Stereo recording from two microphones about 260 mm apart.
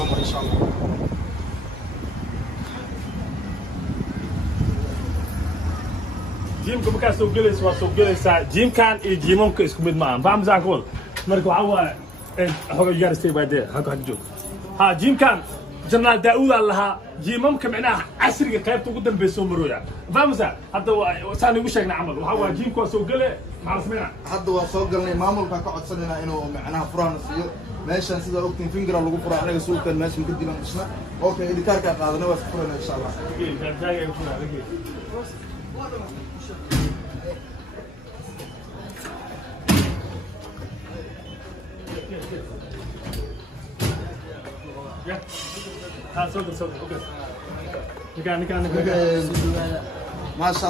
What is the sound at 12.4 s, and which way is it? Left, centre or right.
A man's voice, centre.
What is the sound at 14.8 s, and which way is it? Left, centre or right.
A man's voice, centre.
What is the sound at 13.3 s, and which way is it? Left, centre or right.
Speech, centre.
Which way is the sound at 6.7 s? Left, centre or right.
Centre.